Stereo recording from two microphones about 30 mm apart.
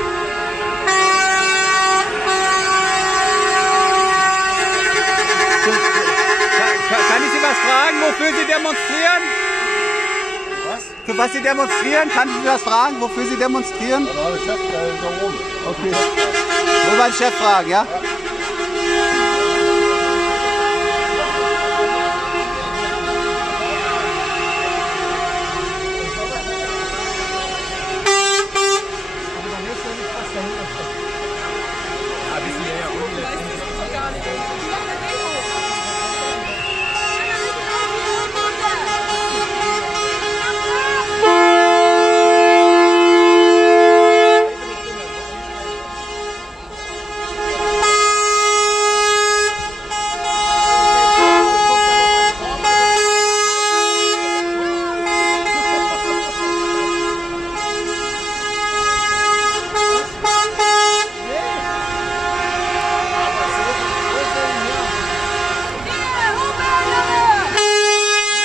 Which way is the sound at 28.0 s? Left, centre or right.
Centre.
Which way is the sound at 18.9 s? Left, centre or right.
Centre.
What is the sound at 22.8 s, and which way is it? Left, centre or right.
Music, centre.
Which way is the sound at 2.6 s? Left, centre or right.
Centre.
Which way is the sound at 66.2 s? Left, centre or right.
Centre.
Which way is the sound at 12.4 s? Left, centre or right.
Left.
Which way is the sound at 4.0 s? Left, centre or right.
Centre.